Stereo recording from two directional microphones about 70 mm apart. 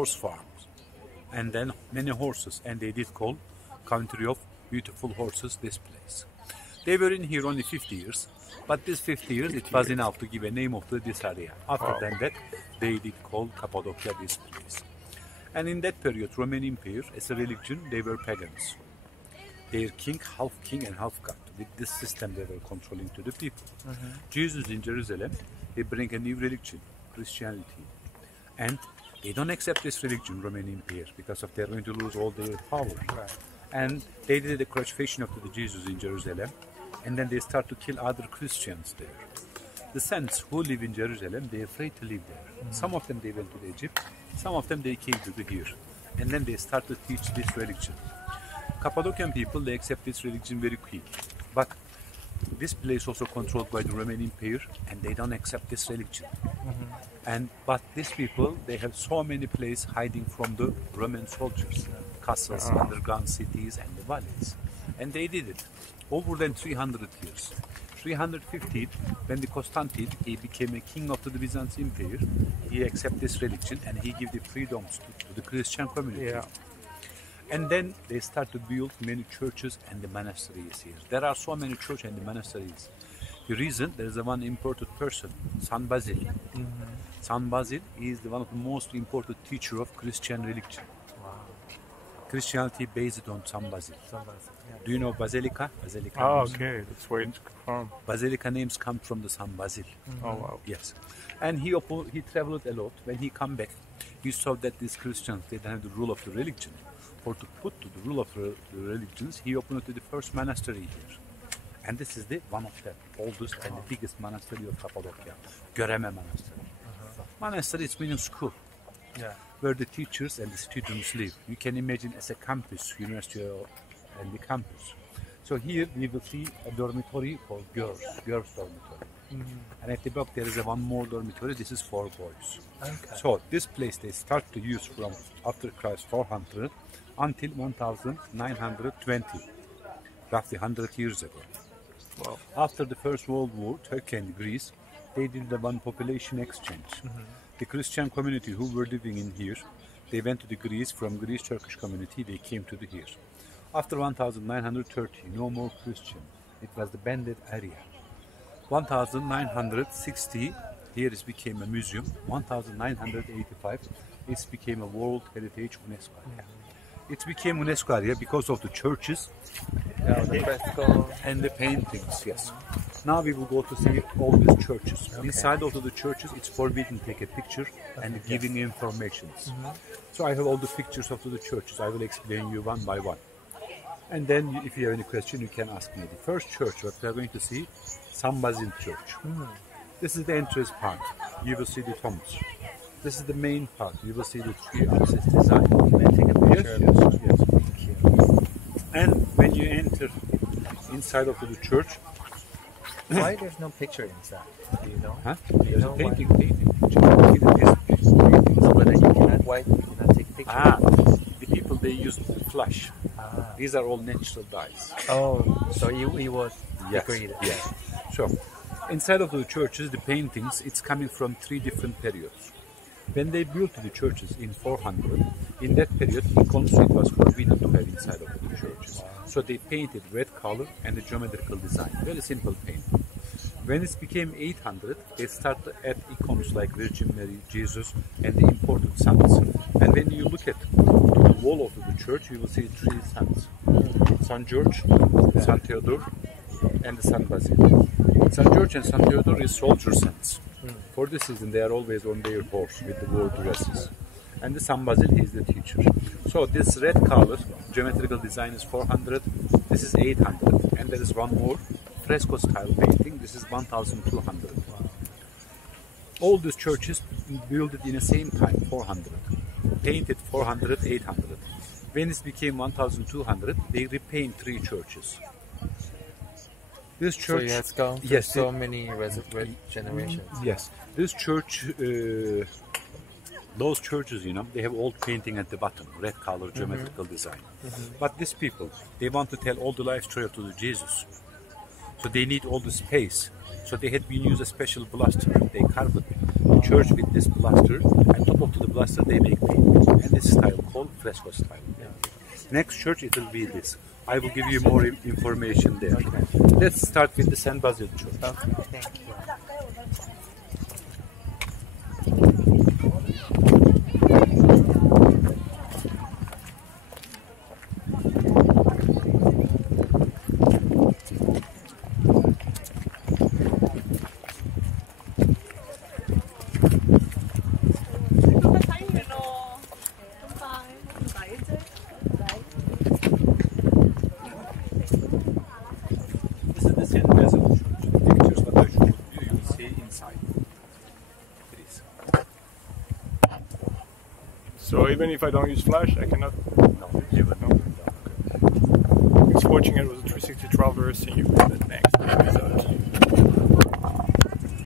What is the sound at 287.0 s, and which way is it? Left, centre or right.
Speech, centre.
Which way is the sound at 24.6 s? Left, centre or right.
Centre.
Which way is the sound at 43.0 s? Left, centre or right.
Centre.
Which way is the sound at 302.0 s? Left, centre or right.
Left.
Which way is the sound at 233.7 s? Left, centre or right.
Left.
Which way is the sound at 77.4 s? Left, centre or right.
Centre.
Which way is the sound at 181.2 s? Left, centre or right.
Left.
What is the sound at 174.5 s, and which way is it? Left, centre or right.
Speech, left.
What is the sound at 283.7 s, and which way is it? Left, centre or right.
Speech, centre.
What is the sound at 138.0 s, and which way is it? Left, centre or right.
Speech, left.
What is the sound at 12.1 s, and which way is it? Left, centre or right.
Speech, centre.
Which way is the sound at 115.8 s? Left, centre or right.
Centre.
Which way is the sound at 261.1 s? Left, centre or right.
Left.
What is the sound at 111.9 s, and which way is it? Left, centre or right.
Speech, centre.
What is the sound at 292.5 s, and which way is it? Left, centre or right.
Speech, left.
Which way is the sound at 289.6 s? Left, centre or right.
Left.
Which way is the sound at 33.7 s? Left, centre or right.
Centre.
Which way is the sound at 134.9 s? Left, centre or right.
Left.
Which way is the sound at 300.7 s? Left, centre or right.
Left.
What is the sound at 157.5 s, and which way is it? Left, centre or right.
Speech, centre.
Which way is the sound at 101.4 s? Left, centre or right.
Centre.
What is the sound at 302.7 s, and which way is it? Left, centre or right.
Speech, left.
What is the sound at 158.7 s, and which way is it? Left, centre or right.
Speech, centre.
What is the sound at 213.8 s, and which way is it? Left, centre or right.
Speech, left.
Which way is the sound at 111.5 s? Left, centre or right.
Centre.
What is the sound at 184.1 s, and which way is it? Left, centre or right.
Speech, left.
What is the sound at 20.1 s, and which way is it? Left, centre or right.
Speech, centre.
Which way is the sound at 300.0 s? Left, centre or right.
Left.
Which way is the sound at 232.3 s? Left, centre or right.
Left.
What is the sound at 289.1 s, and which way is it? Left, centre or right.
Speech, left.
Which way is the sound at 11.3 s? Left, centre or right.
Centre.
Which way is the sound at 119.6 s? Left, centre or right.
Centre.